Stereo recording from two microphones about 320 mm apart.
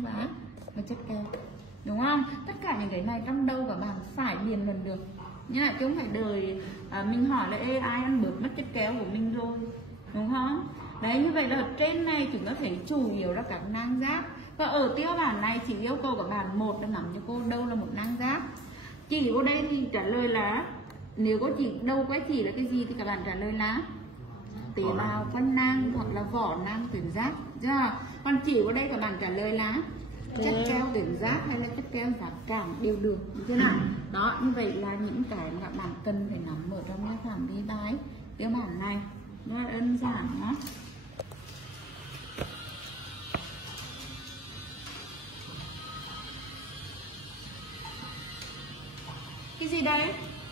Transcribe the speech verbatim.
và và chất keo, đúng không? Tất cả những cái này trong đầu các bạn phải biện luận được nha, chứ không phải đợi à, mình hỏi là Ê, ai ăn bớt mất chất keo của mình rồi, đúng không? Đấy, như vậy là ở trên này chúng ta thấy chủ yếu là các nang giáp. Và ở tiêu bản này chỉ yêu cầu các bạn một là nắm cho cô đâu là một nang giáp. Chỉ cô đây thì trả lời là nếu có chỉ đâu quay chỉ là cái gì thì các bạn trả lời là tế bào quanh nang hoặc là vỏ nang tuyến giáp. Chưa? Còn chỉ có đây các bạn trả lời là chất keo tuyến giáp hay là chất keo giáp cản đều được, như thế nào? Đó, như vậy là những cái mà các bạn cần phải nắm ở trong cái phạm vi bài tiêu bản này. Rất đơn giản nhá. Cái gì đấy?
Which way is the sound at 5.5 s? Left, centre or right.
Centre.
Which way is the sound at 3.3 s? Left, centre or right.
Centre.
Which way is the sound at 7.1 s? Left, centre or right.
Centre.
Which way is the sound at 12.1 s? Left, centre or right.
Centre.